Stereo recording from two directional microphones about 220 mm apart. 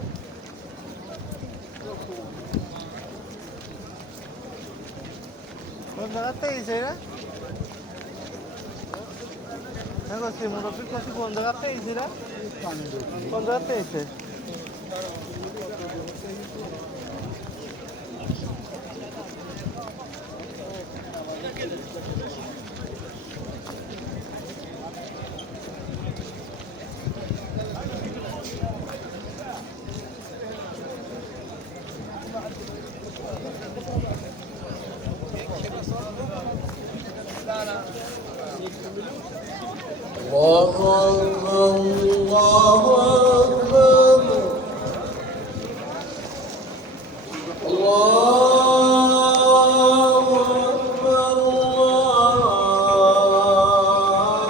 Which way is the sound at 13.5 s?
15° left (ahead or behind).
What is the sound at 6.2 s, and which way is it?
Speech, 20° left (ahead or behind).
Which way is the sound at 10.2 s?
15° left (ahead or behind).